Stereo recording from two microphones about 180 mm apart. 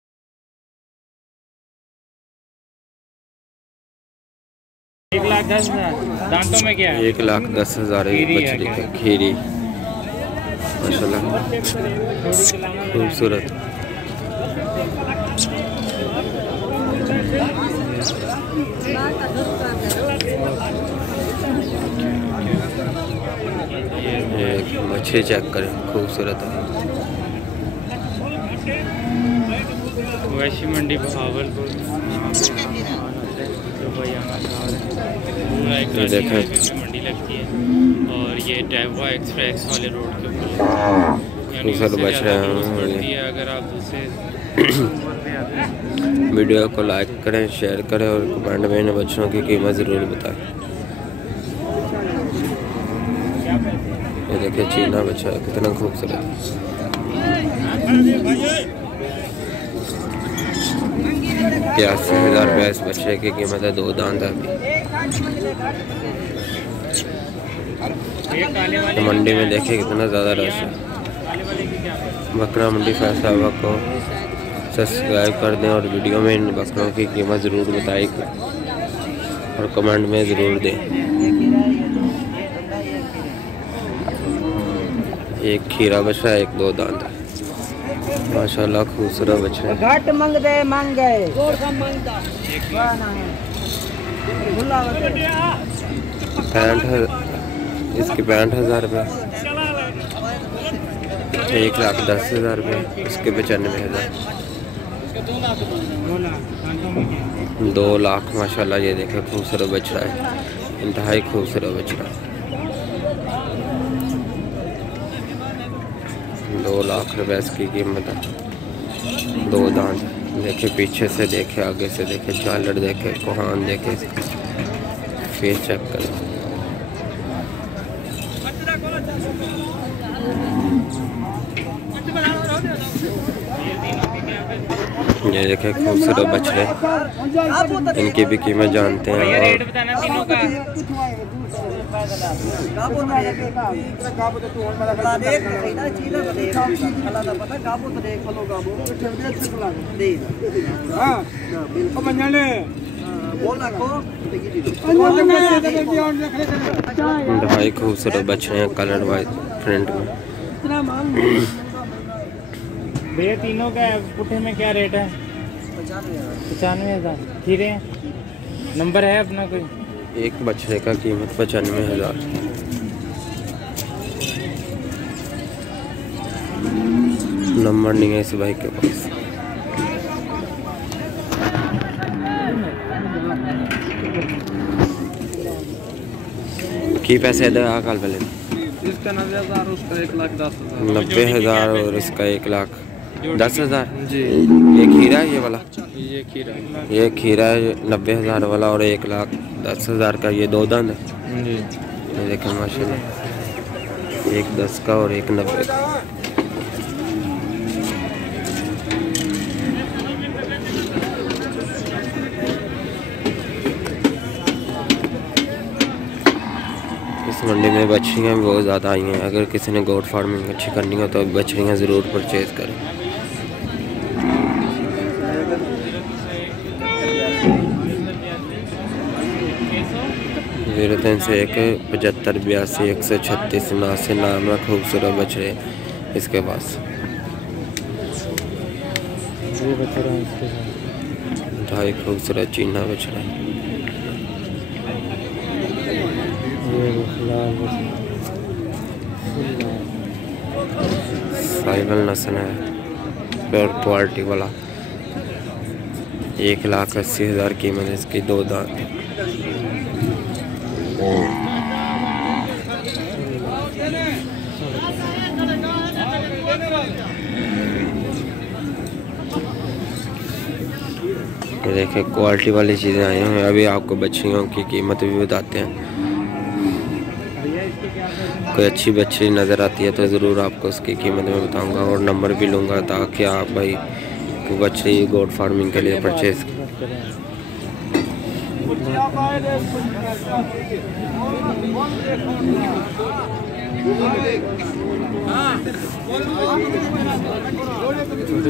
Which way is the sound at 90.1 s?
15° right (ahead or behind).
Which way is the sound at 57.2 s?
65° right (ahead or behind).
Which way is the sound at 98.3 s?
10° right (ahead or behind).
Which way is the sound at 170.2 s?
15° right (ahead or behind).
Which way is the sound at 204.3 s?
15° right (ahead or behind).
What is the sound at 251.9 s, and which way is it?
Speech, 5° right (ahead or behind).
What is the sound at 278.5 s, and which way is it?
Speech, 5° right (ahead or behind).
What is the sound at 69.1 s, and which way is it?
Speech, 5° right (ahead or behind).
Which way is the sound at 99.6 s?
40° right (ahead or behind).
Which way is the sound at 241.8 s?
5° right (ahead or behind).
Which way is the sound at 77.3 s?
25° right (ahead or behind).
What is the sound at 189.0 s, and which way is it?
Speech, 60° right (ahead or behind).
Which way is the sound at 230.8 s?
5° right (ahead or behind).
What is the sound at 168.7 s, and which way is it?
Speech, 55° left (ahead or behind).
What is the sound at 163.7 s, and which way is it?
Speech, 45° left (ahead or behind).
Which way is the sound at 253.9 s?
10° right (ahead or behind).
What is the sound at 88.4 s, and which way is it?
A man's voice, 10° right (ahead or behind).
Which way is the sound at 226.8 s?
25° right (ahead or behind).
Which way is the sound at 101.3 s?
40° right (ahead or behind).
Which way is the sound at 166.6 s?
50° left (ahead or behind).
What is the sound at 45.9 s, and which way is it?
Speech, 5° right (ahead or behind).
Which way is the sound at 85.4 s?
10° right (ahead or behind).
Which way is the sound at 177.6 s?
15° right (ahead or behind).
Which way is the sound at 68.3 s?
60° right (ahead or behind).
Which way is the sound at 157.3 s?
5° right (ahead or behind).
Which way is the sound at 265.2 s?
70° right (ahead or behind).